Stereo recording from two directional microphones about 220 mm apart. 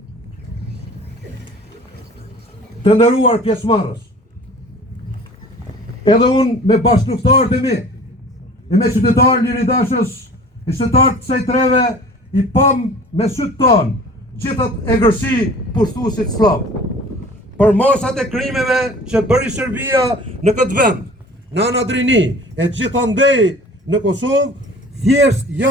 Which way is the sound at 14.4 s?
20° left (ahead or behind).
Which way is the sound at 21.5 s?
55° right (ahead or behind).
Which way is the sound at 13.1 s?
25° left (ahead or behind).